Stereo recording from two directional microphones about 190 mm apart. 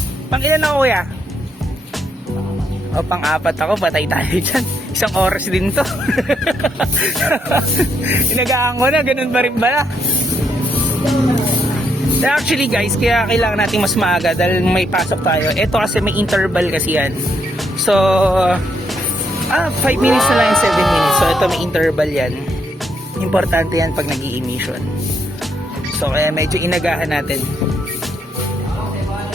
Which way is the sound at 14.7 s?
Centre (ahead or behind).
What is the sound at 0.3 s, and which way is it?
Speech, 20° right (ahead or behind).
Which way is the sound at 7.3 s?
10° right (ahead or behind).